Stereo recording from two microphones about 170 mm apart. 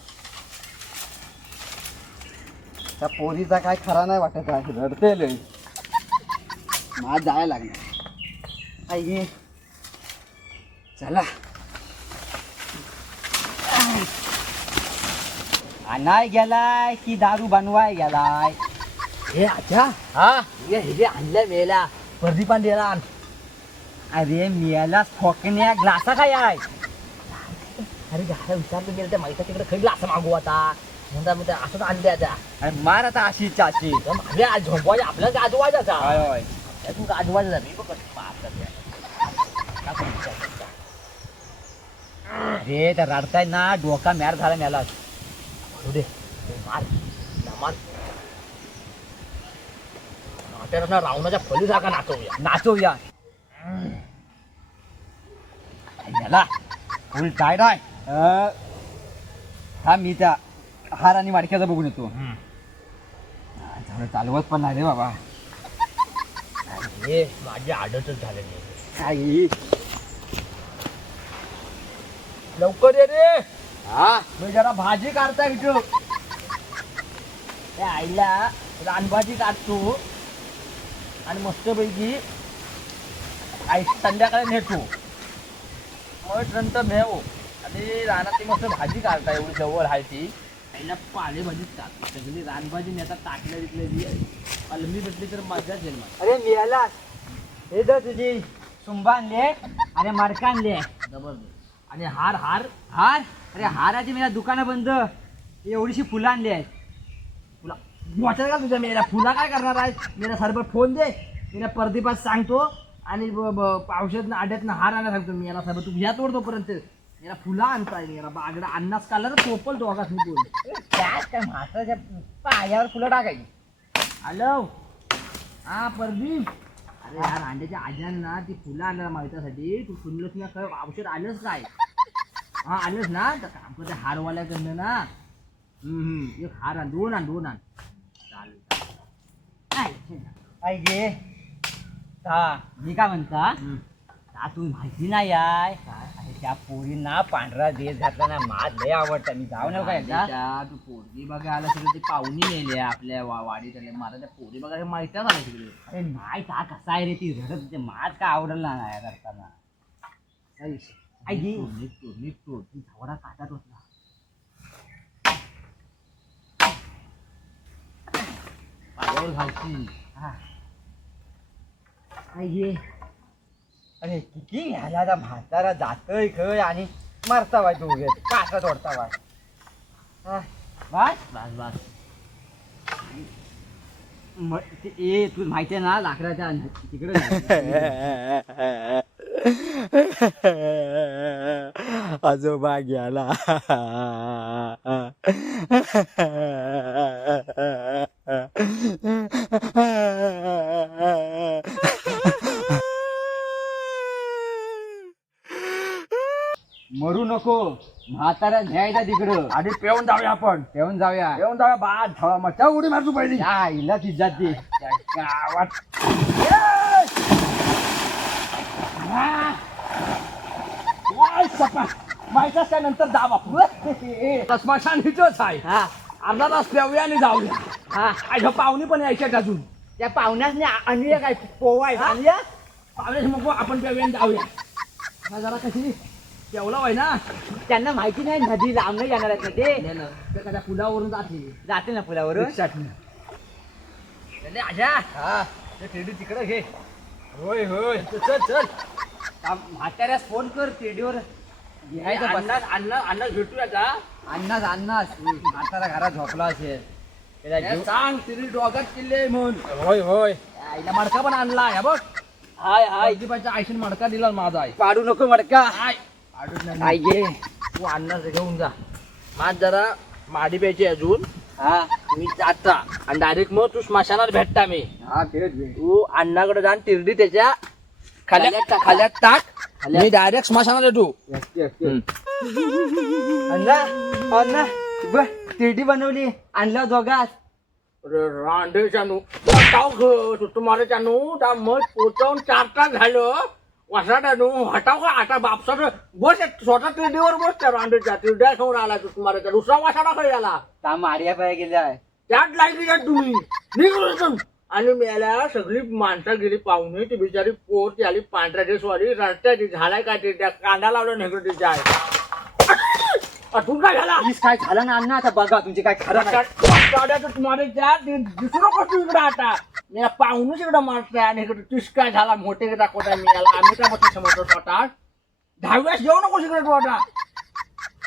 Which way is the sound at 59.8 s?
10° right (ahead or behind).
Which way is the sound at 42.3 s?
5° left (ahead or behind).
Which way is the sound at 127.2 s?
5° left (ahead or behind).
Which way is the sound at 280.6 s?
35° left (ahead or behind).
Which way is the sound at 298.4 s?
10° left (ahead or behind).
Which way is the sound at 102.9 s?
5° right (ahead or behind).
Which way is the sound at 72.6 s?
5° left (ahead or behind).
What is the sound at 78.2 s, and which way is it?
Speech, 10° left (ahead or behind).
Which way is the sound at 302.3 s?
10° left (ahead or behind).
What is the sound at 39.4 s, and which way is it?
Goose, centre (ahead or behind).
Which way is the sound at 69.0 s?
15° right (ahead or behind).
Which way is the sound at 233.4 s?
Centre (ahead or behind).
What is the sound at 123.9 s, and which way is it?
Whip, centre (ahead or behind).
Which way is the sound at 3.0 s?
Centre (ahead or behind).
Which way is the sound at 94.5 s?
50° left (ahead or behind).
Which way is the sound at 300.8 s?
10° right (ahead or behind).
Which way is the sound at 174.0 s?
Centre (ahead or behind).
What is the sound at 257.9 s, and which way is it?
A man's voice, 10° left (ahead or behind).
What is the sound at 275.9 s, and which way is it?
A man's voice, 10° right (ahead or behind).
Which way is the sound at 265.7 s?
10° left (ahead or behind).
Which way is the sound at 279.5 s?
Centre (ahead or behind).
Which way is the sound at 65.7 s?
Centre (ahead or behind).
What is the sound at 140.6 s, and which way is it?
Speech, centre (ahead or behind).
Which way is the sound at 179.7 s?
5° right (ahead or behind).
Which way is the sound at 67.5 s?
5° left (ahead or behind).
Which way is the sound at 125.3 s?
10° left (ahead or behind).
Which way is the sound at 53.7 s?
Centre (ahead or behind).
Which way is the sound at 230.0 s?
5° right (ahead or behind).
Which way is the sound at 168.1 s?
5° left (ahead or behind).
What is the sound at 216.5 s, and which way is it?
Vehicle, 5° right (ahead or behind).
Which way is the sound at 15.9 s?
5° right (ahead or behind).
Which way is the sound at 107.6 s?
10° left (ahead or behind).